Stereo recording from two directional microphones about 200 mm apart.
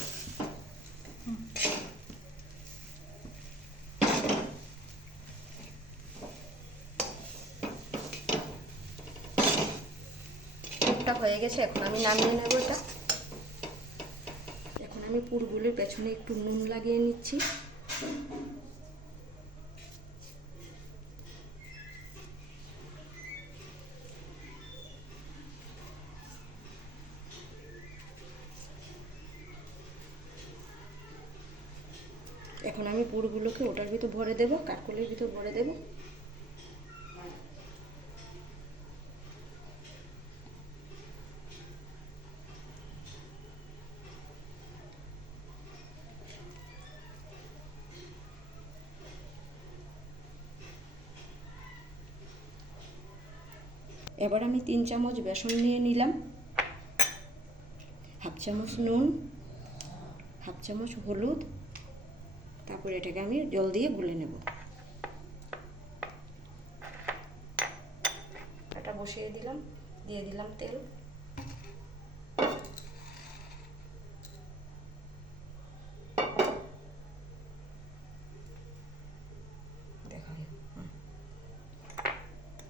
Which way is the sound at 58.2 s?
35° right (ahead or behind).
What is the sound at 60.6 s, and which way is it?
A woman's voice, 35° right (ahead or behind).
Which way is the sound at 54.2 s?
30° right (ahead or behind).